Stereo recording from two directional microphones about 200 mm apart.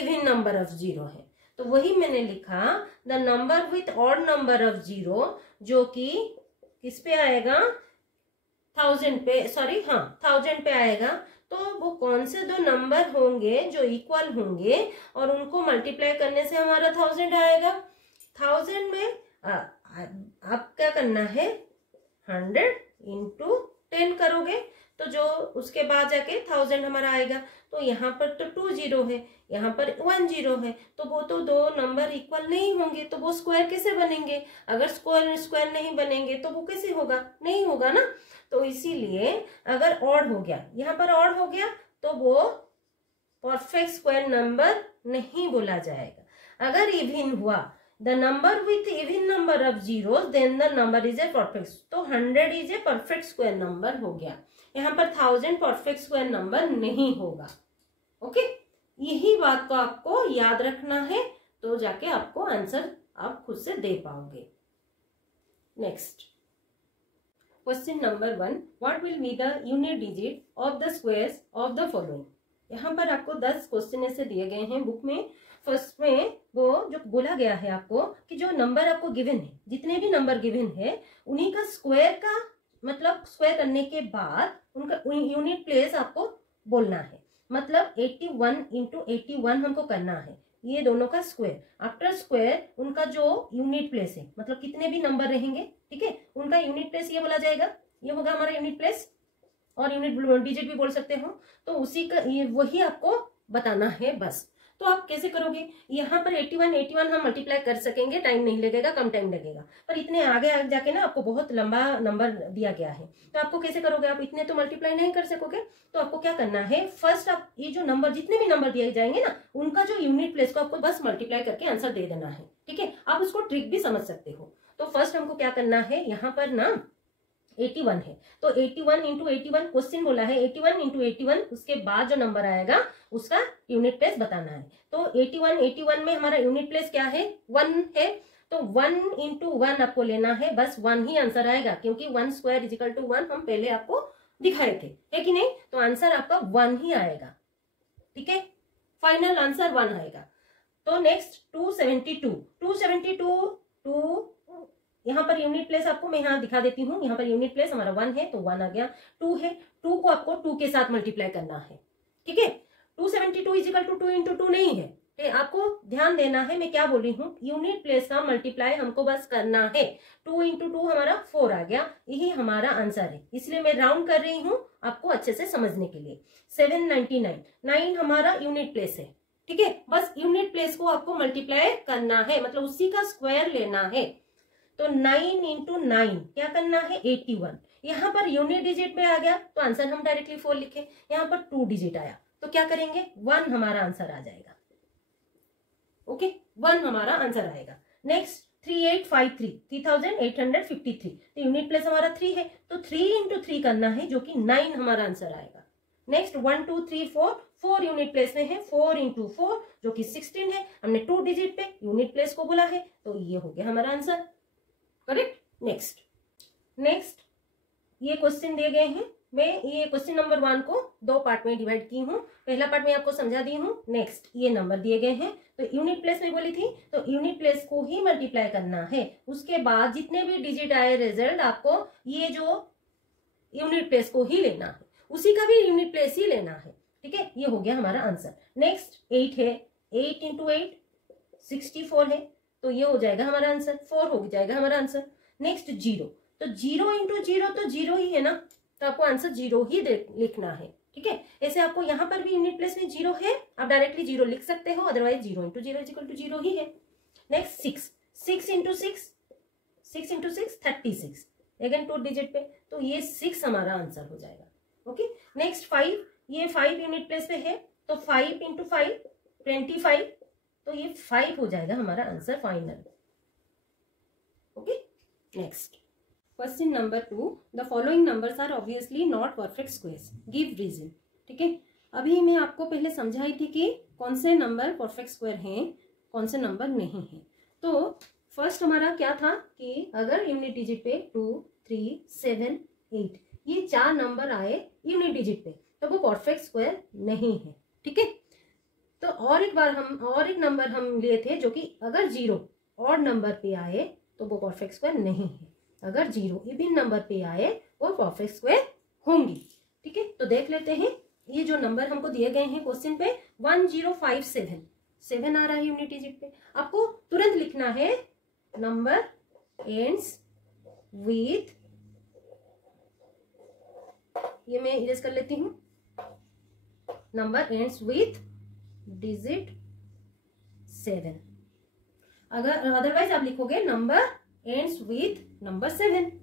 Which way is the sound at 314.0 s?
45° left (ahead or behind).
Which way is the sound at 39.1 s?
40° left (ahead or behind).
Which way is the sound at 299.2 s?
55° left (ahead or behind).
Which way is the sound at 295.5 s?
65° left (ahead or behind).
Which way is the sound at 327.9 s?
55° left (ahead or behind).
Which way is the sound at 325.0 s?
60° left (ahead or behind).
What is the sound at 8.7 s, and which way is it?
Speech, 35° left (ahead or behind).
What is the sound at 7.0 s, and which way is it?
Speech, 45° left (ahead or behind).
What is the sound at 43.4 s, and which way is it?
A woman's voice, 45° left (ahead or behind).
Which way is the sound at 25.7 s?
40° left (ahead or behind).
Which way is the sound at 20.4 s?
45° left (ahead or behind).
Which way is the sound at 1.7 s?
45° left (ahead or behind).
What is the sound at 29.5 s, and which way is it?
A woman's voice, 40° left (ahead or behind).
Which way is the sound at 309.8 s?
50° left (ahead or behind).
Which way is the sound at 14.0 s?
40° left (ahead or behind).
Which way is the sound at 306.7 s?
55° left (ahead or behind).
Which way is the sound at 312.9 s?
60° left (ahead or behind).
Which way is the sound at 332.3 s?
40° left (ahead or behind).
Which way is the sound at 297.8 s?
50° left (ahead or behind).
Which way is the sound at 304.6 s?
55° left (ahead or behind).